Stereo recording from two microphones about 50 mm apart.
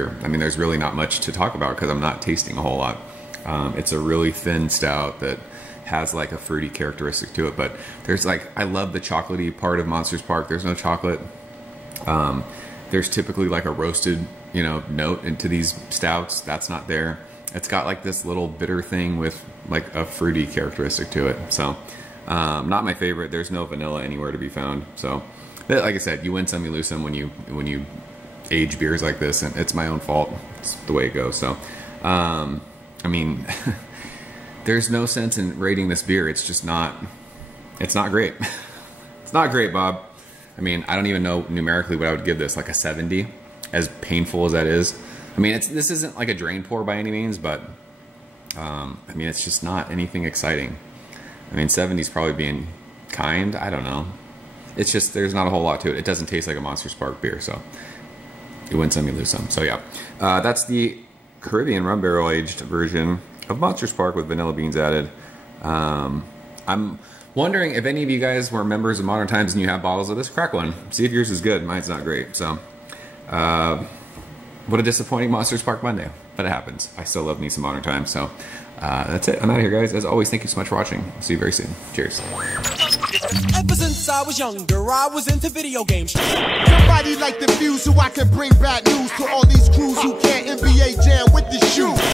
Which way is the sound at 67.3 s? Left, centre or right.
Right.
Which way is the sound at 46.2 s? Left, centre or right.
Right.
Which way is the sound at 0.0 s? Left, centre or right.
Right.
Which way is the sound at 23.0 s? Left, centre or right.
Right.